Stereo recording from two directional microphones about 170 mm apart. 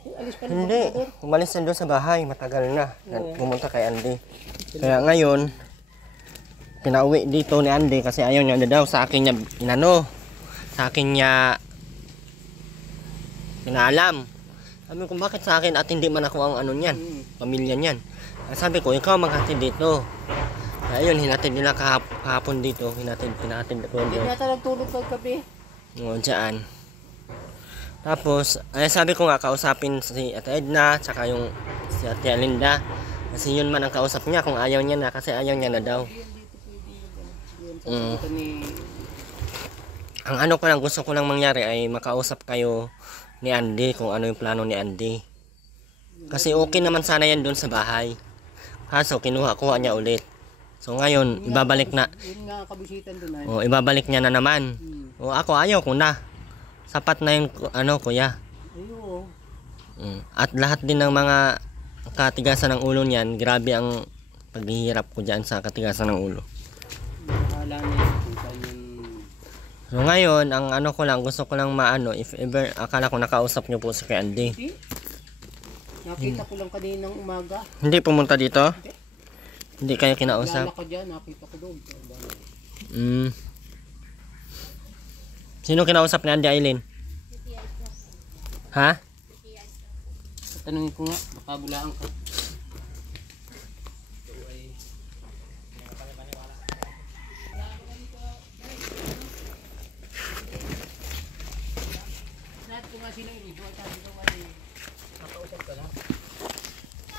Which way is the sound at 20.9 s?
15° left (ahead or behind).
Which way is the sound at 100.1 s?
5° left (ahead or behind).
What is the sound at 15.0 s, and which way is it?
Speech, 15° left (ahead or behind).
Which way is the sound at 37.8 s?
10° left (ahead or behind).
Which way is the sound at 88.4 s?
10° right (ahead or behind).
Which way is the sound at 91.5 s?
35° right (ahead or behind).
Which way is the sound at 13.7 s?
5° left (ahead or behind).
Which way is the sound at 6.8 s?
5° right (ahead or behind).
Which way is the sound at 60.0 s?
5° left (ahead or behind).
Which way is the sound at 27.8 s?
10° right (ahead or behind).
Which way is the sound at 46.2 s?
10° left (ahead or behind).